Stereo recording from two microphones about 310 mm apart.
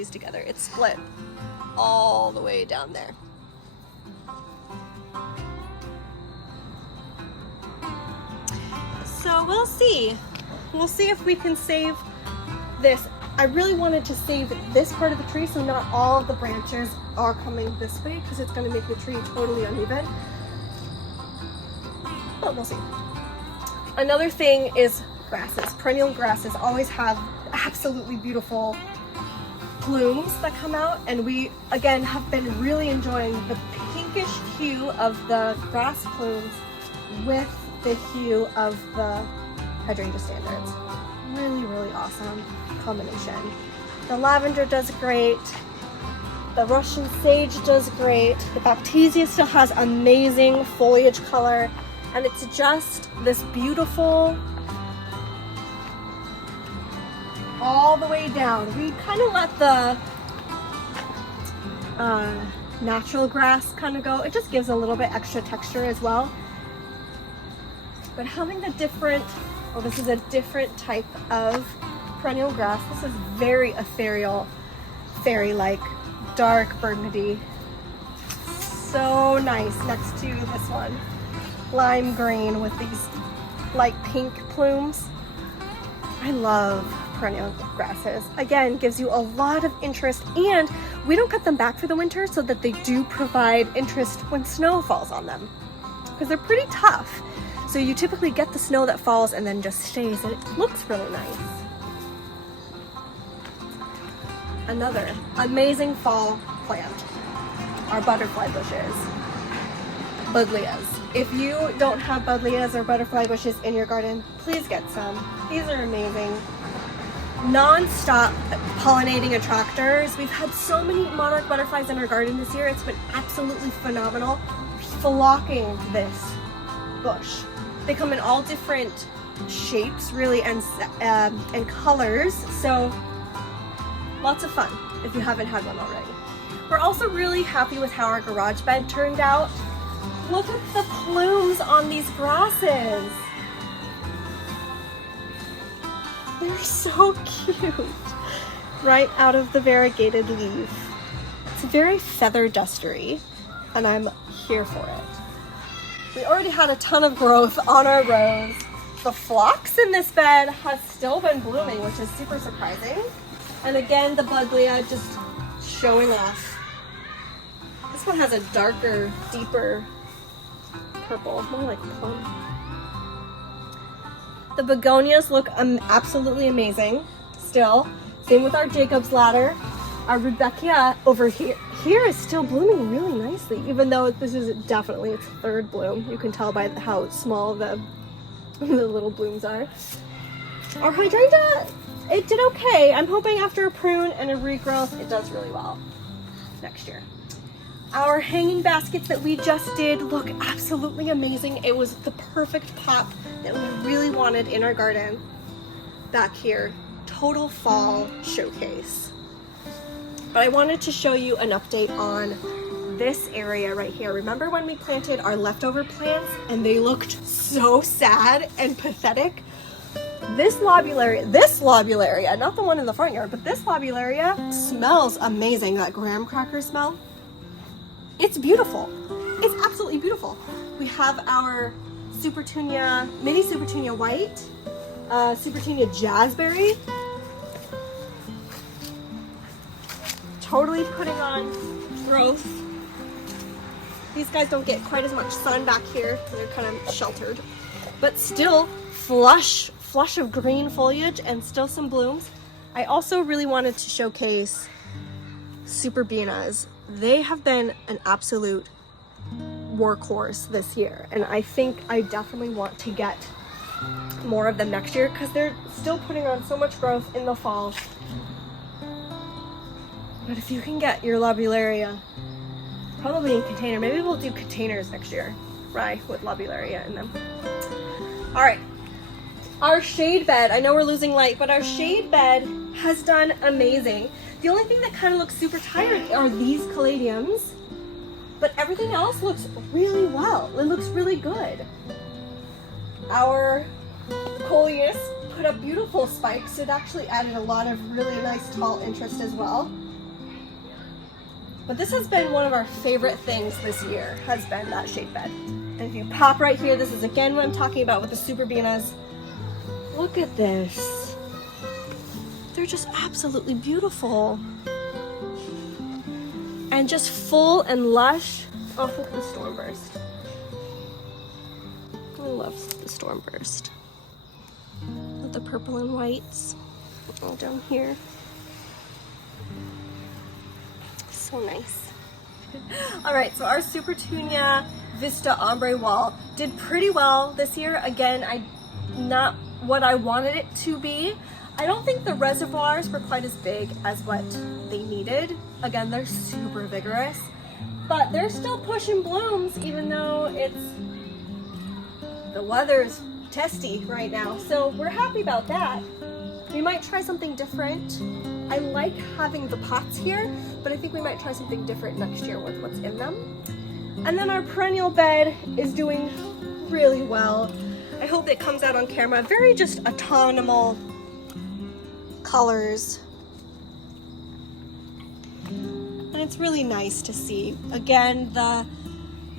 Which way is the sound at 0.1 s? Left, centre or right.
Left.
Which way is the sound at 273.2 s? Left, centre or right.
Centre.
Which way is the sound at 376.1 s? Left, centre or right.
Centre.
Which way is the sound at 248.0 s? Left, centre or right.
Centre.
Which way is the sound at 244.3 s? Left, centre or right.
Centre.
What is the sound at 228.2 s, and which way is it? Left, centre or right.
Speech, centre.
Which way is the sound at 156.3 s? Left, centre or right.
Centre.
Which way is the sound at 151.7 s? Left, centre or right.
Centre.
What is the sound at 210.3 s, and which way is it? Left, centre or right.
Music, left.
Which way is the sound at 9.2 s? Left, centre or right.
Left.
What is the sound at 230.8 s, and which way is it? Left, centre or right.
Speech, centre.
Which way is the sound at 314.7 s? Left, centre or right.
Centre.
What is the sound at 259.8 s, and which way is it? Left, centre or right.
A woman's voice, centre.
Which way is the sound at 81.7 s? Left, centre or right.
Centre.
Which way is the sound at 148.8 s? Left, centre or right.
Left.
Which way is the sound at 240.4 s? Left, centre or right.
Centre.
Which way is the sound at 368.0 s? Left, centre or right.
Left.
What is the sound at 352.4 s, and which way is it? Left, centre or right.
A woman's voice, centre.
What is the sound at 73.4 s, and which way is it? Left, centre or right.
A woman's voice, centre.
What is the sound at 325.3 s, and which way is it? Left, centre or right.
Speech, centre.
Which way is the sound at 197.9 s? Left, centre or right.
Centre.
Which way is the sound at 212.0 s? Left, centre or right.
Centre.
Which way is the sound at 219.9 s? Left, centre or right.
Centre.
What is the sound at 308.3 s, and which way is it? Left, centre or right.
A woman's voice, centre.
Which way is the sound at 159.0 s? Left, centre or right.
Centre.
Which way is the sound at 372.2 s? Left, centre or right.
Centre.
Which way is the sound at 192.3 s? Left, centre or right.
Centre.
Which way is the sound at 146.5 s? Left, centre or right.
Centre.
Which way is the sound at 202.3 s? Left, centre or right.
Left.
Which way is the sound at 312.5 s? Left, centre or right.
Left.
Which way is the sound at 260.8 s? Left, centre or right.
Centre.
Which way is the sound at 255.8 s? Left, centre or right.
Centre.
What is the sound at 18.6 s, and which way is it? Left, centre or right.
A woman's voice, centre.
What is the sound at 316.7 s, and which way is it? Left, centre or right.
Speech, centre.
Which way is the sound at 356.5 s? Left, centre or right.
Centre.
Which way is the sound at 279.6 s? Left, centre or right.
Centre.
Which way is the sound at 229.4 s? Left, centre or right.
Centre.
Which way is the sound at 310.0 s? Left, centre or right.
Centre.